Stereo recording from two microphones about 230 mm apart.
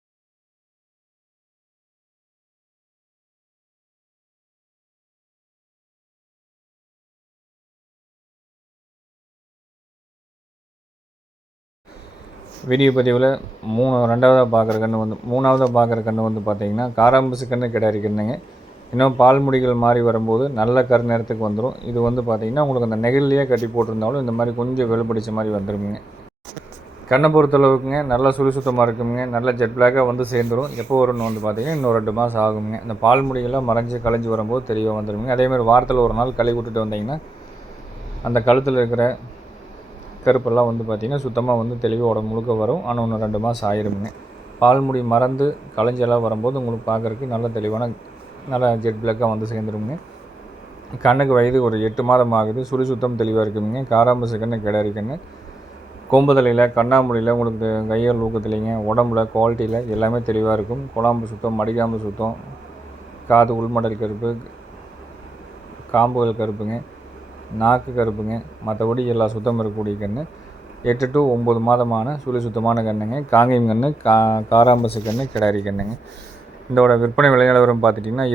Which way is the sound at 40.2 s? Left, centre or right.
Centre.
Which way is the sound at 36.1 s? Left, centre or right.
Centre.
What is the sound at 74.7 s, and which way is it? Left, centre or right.
Speech, left.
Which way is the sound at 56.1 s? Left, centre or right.
Centre.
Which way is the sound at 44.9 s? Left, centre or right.
Centre.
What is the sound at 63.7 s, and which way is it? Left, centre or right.
Speech, centre.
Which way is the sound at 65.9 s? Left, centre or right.
Centre.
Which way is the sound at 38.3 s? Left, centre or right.
Centre.